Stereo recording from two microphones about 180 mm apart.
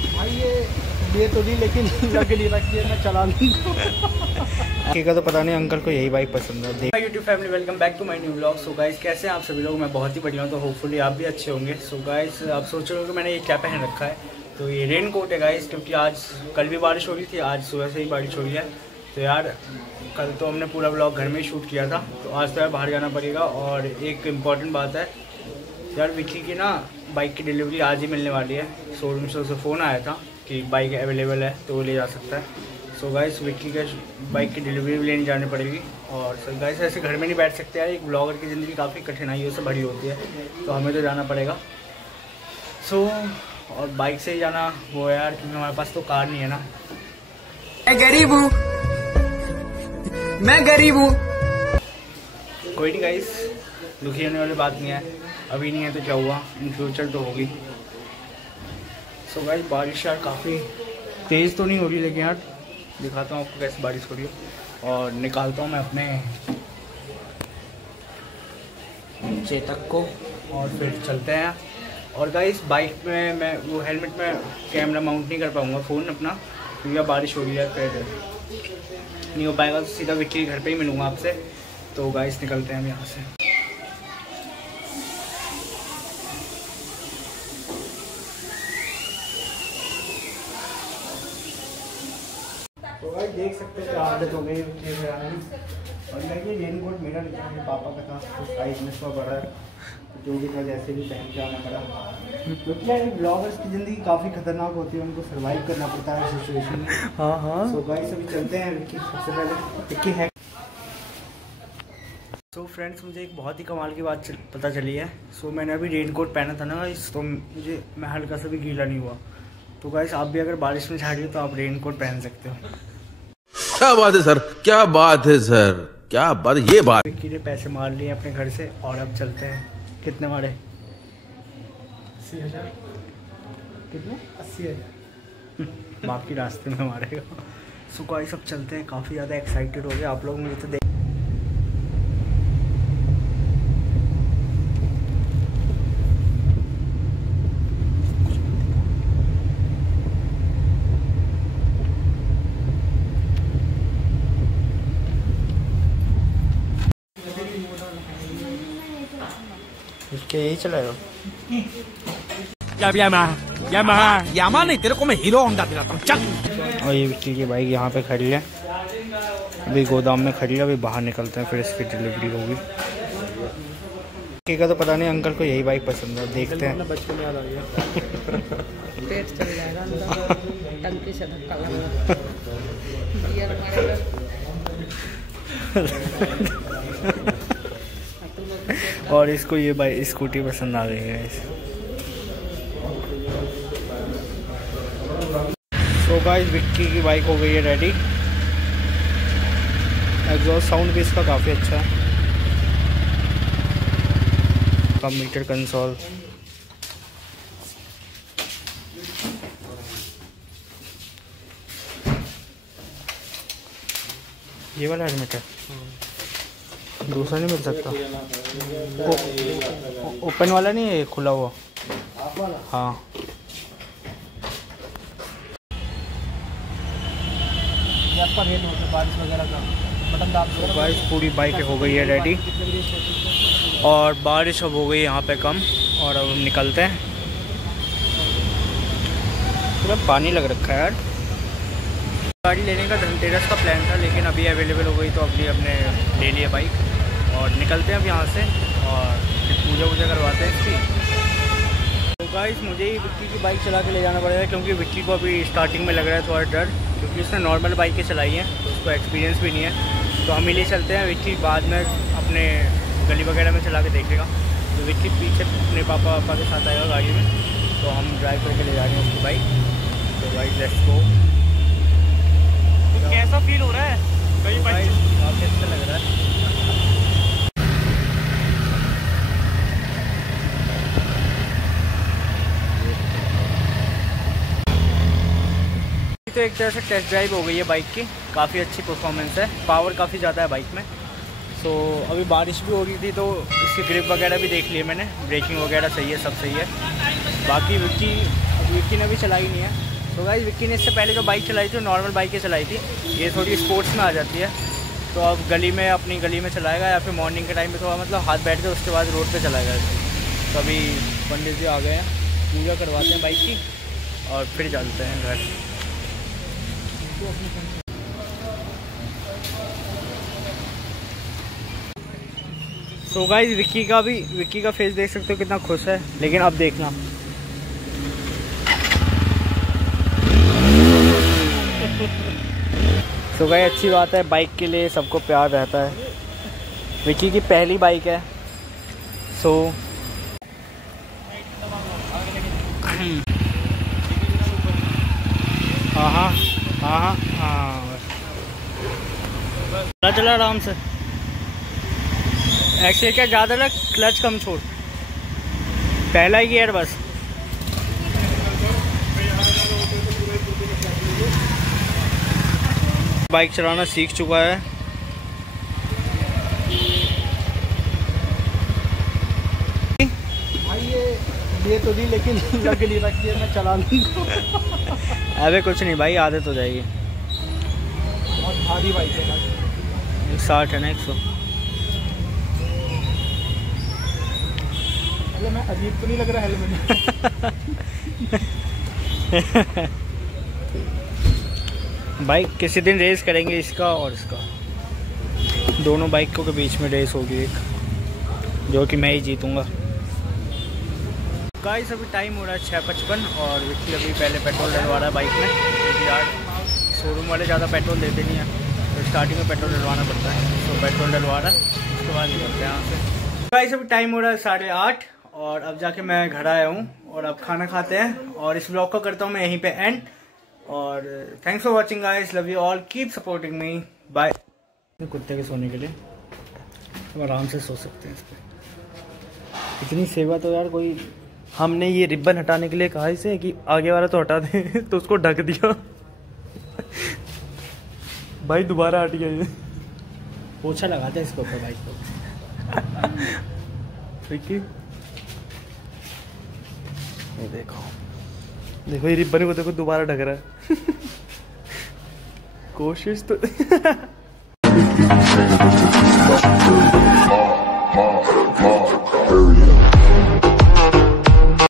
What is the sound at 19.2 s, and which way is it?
A man's voice, centre (ahead or behind).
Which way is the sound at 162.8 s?
Centre (ahead or behind).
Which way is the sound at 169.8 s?
10° right (ahead or behind).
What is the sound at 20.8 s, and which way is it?
A man's voice, centre (ahead or behind).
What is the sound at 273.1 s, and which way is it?
Speech, 15° right (ahead or behind).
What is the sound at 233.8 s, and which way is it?
Speech, 5° left (ahead or behind).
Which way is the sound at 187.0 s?
15° right (ahead or behind).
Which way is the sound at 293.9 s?
Centre (ahead or behind).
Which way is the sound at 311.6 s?
35° left (ahead or behind).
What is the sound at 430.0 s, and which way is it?
Speech, 40° right (ahead or behind).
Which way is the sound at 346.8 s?
Centre (ahead or behind).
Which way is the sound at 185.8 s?
10° left (ahead or behind).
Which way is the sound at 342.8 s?
5° right (ahead or behind).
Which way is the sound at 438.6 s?
10° right (ahead or behind).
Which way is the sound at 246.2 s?
5° right (ahead or behind).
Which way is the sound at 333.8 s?
20° right (ahead or behind).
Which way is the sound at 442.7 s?
15° right (ahead or behind).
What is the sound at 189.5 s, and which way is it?
Speech, 5° right (ahead or behind).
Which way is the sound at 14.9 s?
Centre (ahead or behind).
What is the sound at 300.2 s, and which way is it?
Speech, 25° left (ahead or behind).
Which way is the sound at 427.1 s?
70° right (ahead or behind).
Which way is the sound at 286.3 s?
10° left (ahead or behind).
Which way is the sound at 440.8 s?
55° right (ahead or behind).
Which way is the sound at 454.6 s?
Centre (ahead or behind).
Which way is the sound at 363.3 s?
Centre (ahead or behind).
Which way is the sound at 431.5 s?
Centre (ahead or behind).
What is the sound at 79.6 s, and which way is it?
Speech, centre (ahead or behind).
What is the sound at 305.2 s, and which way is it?
Speech, centre (ahead or behind).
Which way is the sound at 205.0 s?
Centre (ahead or behind).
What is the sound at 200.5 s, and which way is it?
Speech, 5° left (ahead or behind).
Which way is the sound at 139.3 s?
5° right (ahead or behind).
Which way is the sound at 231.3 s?
5° right (ahead or behind).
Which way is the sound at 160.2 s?
Centre (ahead or behind).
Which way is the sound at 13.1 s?
5° right (ahead or behind).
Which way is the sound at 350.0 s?
5° left (ahead or behind).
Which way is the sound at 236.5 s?
Centre (ahead or behind).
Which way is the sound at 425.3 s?
45° right (ahead or behind).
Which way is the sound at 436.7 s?
10° right (ahead or behind).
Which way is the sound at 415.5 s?
5° right (ahead or behind).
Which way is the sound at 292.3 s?
30° left (ahead or behind).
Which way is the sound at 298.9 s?
30° left (ahead or behind).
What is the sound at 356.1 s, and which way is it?
Speech, 5° right (ahead or behind).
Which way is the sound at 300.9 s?
10° left (ahead or behind).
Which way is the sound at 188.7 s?
10° right (ahead or behind).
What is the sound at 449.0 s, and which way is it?
A man's voice, 5° right (ahead or behind).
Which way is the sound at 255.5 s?
Centre (ahead or behind).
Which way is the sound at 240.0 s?
Centre (ahead or behind).